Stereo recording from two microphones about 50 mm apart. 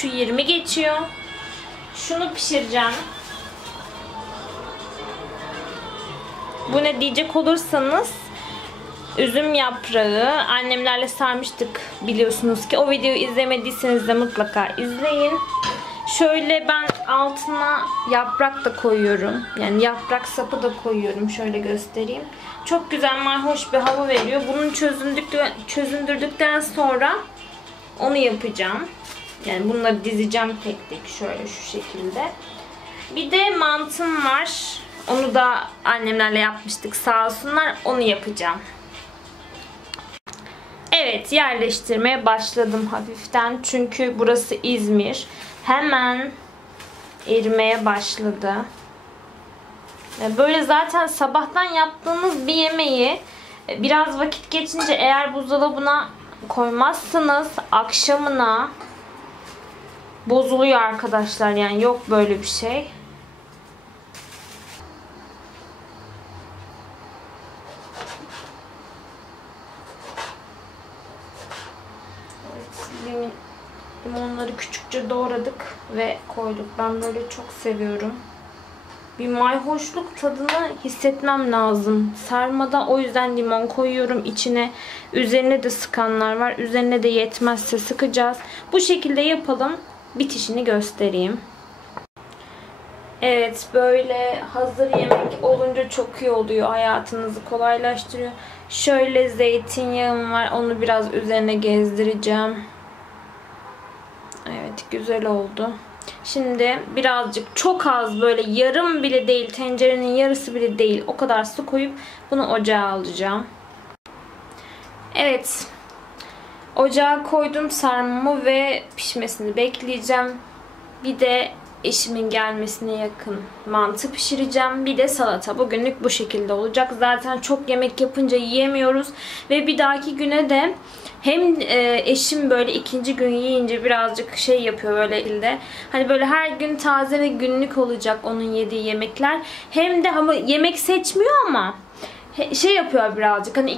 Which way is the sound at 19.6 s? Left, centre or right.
Left.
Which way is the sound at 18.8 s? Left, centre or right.
Centre.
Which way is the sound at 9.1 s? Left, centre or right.
Centre.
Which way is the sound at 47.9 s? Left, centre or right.
Centre.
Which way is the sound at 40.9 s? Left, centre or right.
Centre.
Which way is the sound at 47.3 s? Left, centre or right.
Centre.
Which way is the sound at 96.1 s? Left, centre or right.
Centre.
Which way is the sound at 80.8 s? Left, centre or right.
Centre.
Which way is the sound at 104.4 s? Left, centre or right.
Centre.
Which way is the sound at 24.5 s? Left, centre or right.
Centre.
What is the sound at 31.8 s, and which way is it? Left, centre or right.
A woman's voice, centre.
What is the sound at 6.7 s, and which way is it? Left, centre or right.
A woman's voice, centre.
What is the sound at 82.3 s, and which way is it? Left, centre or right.
Speech, centre.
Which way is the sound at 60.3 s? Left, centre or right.
Centre.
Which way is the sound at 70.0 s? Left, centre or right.
Centre.